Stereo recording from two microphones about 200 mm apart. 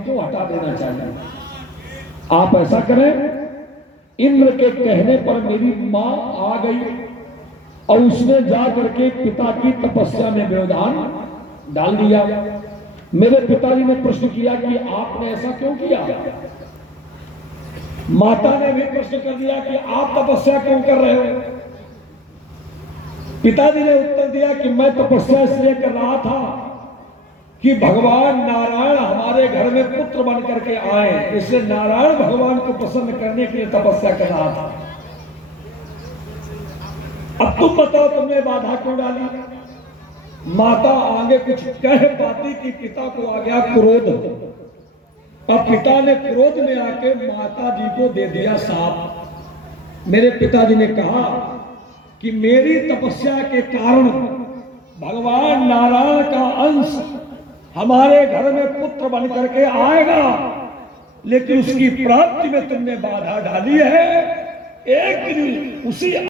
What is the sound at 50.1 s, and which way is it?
A man's voice, 60° left (ahead or behind).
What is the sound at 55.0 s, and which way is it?
A man's voice, 35° left (ahead or behind).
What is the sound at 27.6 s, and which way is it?
A man's voice, 35° left (ahead or behind).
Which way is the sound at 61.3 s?
60° right (ahead or behind).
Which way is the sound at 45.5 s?
60° left (ahead or behind).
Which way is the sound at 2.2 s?
30° left (ahead or behind).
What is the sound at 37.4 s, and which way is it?
A man's voice, 35° left (ahead or behind).